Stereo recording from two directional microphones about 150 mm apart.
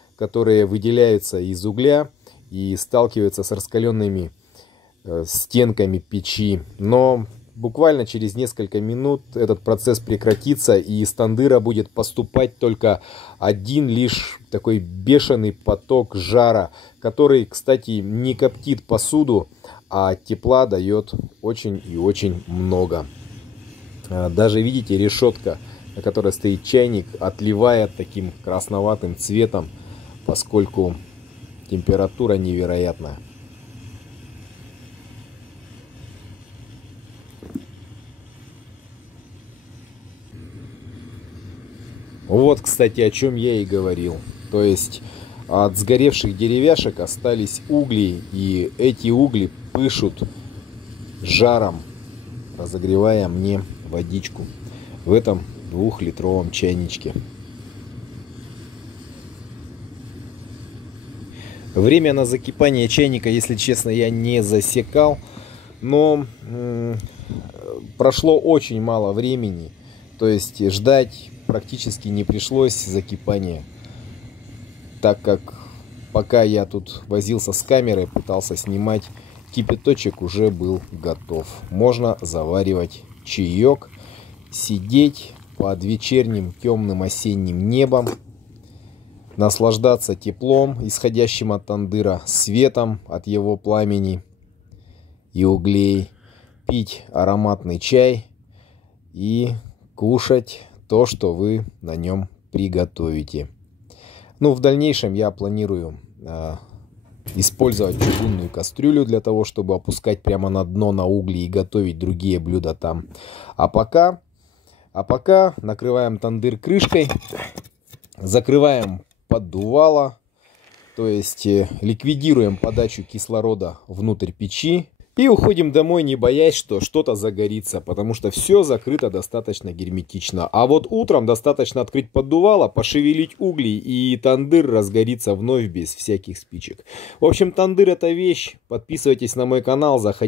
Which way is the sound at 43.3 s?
30° left (ahead or behind).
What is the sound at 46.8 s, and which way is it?
Speech, 40° left (ahead or behind).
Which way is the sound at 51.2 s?
40° left (ahead or behind).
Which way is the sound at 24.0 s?
25° left (ahead or behind).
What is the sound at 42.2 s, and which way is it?
Speech, 45° left (ahead or behind).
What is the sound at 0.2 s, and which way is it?
Speech, 30° left (ahead or behind).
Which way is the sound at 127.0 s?
35° left (ahead or behind).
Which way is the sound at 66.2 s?
25° left (ahead or behind).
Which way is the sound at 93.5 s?
40° left (ahead or behind).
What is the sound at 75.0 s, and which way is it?
Speech, 45° left (ahead or behind).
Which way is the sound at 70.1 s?
30° left (ahead or behind).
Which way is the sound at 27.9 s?
40° left (ahead or behind).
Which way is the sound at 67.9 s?
35° left (ahead or behind).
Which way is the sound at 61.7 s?
60° left (ahead or behind).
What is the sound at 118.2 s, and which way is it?
Speech, 45° left (ahead or behind).